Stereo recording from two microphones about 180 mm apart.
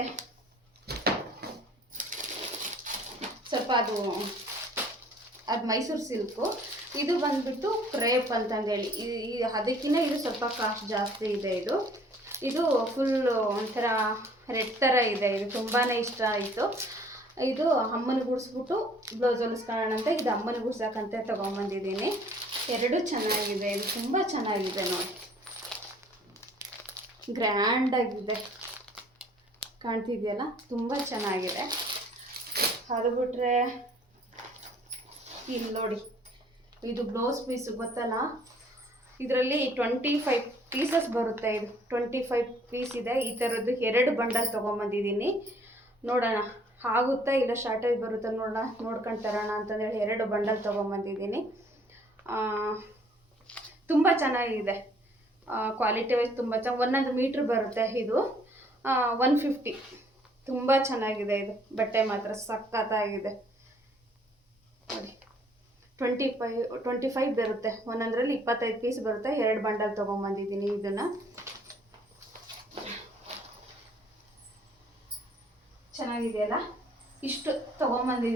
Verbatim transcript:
ಸ್ವಲ್ಪ ಅದು ಅದು ಮೈಸೂರು ಸಿಲ್ಕು. ಇದು ಬಂದ್ಬಿಟ್ಟು ಕ್ರೇಪ್ ಅಂತಂದೇಳಿ, ಈ ಅದಕ್ಕಿಂತ ಇದು ಸ್ವಲ್ಪ ಕಾಸ್ಟ್ ಜಾಸ್ತಿ ಇದೆ. ಇದು ಇದು ಫುಲ್ಲು ಒಂಥರ ರೆಡ್ ಥರ ಇದೆ. ಇದು ತುಂಬಾ ಇಷ್ಟ ಆಯಿತು. ಇದು ಅಮ್ಮನಿಗೆ ಗುಡಿಸ್ಬಿಟ್ಟು ಬ್ಲೌಸ್ ಹೊಲಿಸ್ಕೊಳ್ಳೋಣ ಅಂತ ಇದು ಅಮ್ಮನಿಗೆ ಗುಡ್ಸಕ್ಕಂತೆ ತೊಗೊಂಬಂದಿದ್ದೀನಿ. ಎರಡು ಚೆನ್ನಾಗಿದೆ, ಇದು ತುಂಬ ಚೆನ್ನಾಗಿದೆ ನೋಡಿ, ಗ್ರ್ಯಾಂಡಾಗಿದೆ, ಕಾಣ್ತಿದೆಯಲ್ಲ, ತುಂಬ ಚೆನ್ನಾಗಿದೆ. ಅದು ಬಿಟ್ಟರೆ ಇಲ್ಲಿ ನೋಡಿ, ಇದು ಬ್ಲೌಸ್ ಪೀಸು ಗೊತ್ತಲ್ಲ, ಇದರಲ್ಲಿ ಟ್ವೆಂಟಿ ಫೈವ್ ಪೀಸಸ್ ಬರುತ್ತೆ. ಇದು ಟ್ವೆಂಟಿ ಫೈವ್ ಪೀಸ್ ಇದೆ. ಈ ಥರದ್ದು ಎರಡು ಬಂಡಲ್ ತೊಗೊಂಬಂದಿದ್ದೀನಿ. ನೋಡೋಣ ಆಗುತ್ತಾ ಇಲ್ಲ ಶಾರ್ಟೇಜ್ ಬರುತ್ತಾ ನೋಡೋಣ, ನೋಡ್ಕೊಂಡು ತರೋಣ ಅಂತಂದೇಳಿ ಎರಡು ಬಂಡಲ್ ತೊಗೊಂಬಂದಿದ್ದೀನಿ. ತುಂಬ ಚೆನ್ನಾಗಿದೆ, ಕ್ವಾಲಿಟಿ ವೈಸ್ ತುಂಬ ಚೆನ್ನಾಗಿ. ಒಂದೊಂದು ಮೀಟ್ರ್ ಬರುತ್ತೆ. ಇದು ಒನ್ ಫಿಫ್ಟಿ. ತುಂಬ ಚೆನ್ನಾಗಿದೆ ಇದು ಬಟ್ಟೆ ಮಾತ್ರ ಸಖತ್ತಾಗಿದೆ ನೋಡಿ. ಟ್ವೆಂಟಿ ಫೈವ್ ಟ್ವೆಂಟಿ ಫೈವ್ ಬರುತ್ತೆ, ಒಂದೊಂದರಲ್ಲಿ ಇಪ್ಪತ್ತೈದು ಪೀಸ್ ಬರುತ್ತೆ. ಎರಡು ಬಂಡಲ್ ತೊಗೊಂಬಂದಿದ್ದೀನಿ ಇದನ್ನು. ಚೆನ್ನಾಗಿದೆಯಲ್ಲ, ಇಷ್ಟು ತೊಗೊಂಬಂದಿದ್ದೀನಿ.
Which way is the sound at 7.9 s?
20° right (ahead or behind).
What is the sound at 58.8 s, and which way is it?
A woman's voice, 10° right (ahead or behind).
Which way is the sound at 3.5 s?
25° right (ahead or behind).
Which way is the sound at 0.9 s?
60° right (ahead or behind).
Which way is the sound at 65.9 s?
15° right (ahead or behind).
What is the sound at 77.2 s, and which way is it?
Speech, 10° right (ahead or behind).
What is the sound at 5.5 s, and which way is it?
A woman's voice, 20° right (ahead or behind).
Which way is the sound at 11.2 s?
20° right (ahead or behind).